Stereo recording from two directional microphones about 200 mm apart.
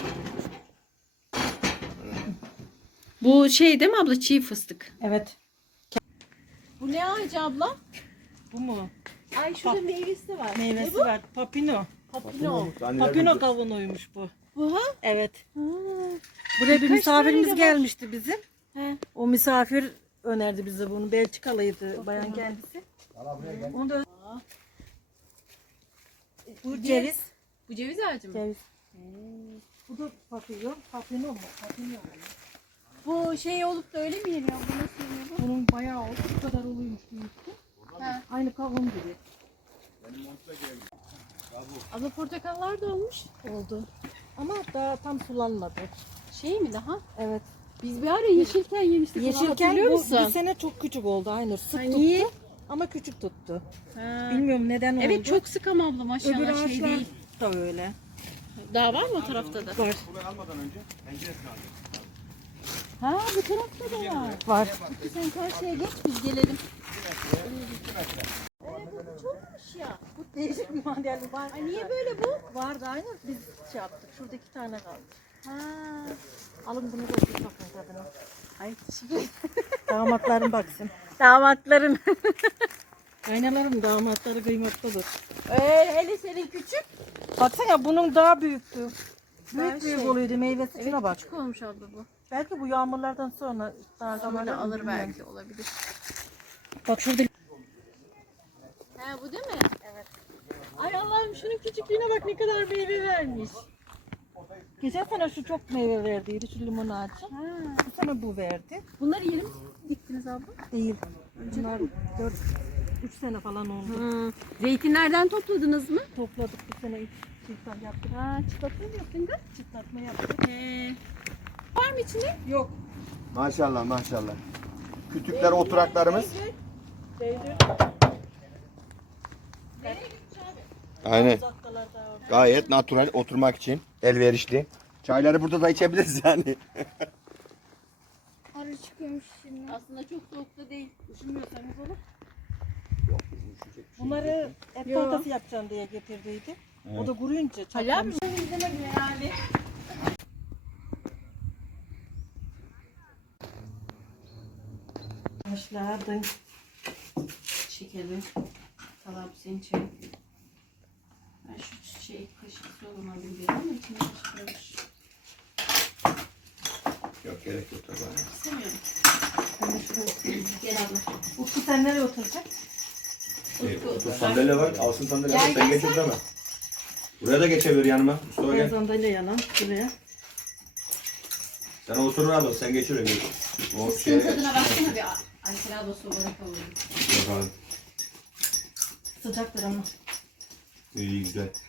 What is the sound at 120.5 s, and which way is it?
Vehicle, 55° left (ahead or behind).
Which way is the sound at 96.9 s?
30° right (ahead or behind).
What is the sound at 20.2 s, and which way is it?
A woman's voice, 15° left (ahead or behind).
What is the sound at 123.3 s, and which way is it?
Speech, 20° right (ahead or behind).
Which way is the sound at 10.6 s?
60° right (ahead or behind).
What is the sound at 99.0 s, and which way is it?
Speech, centre (ahead or behind).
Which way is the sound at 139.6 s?
30° left (ahead or behind).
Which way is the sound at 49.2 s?
30° right (ahead or behind).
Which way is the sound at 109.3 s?
20° right (ahead or behind).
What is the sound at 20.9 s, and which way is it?
Speech, 40° left (ahead or behind).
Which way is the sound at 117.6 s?
5° right (ahead or behind).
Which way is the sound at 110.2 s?
Centre (ahead or behind).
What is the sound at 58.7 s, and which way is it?
Speech, 45° right (ahead or behind).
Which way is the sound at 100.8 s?
30° left (ahead or behind).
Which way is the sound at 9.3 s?
50° right (ahead or behind).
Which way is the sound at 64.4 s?
20° right (ahead or behind).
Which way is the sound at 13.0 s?
65° right (ahead or behind).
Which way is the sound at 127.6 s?
5° left (ahead or behind).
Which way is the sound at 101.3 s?
30° left (ahead or behind).